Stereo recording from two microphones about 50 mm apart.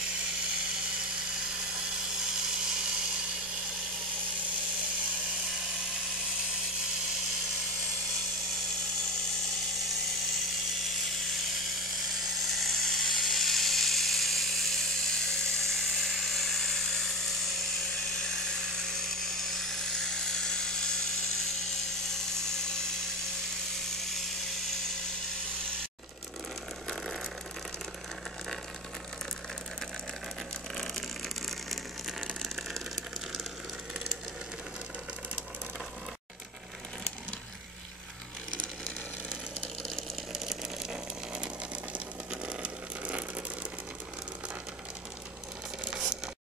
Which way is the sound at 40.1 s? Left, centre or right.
Centre.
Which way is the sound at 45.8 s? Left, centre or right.
Centre.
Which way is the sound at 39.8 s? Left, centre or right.
Centre.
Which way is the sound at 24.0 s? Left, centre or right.
Centre.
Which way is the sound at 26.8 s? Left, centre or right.
Centre.